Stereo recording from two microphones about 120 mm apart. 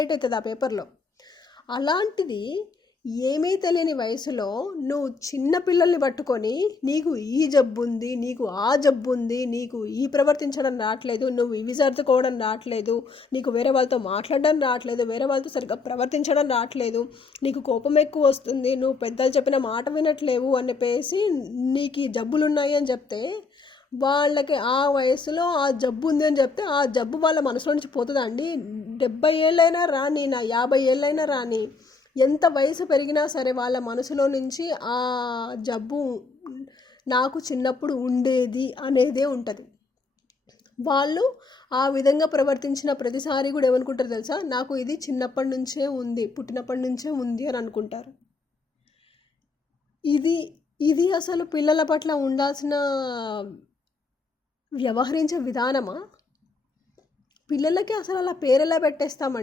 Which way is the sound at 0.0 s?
40° left (ahead or behind).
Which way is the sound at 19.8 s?
45° left (ahead or behind).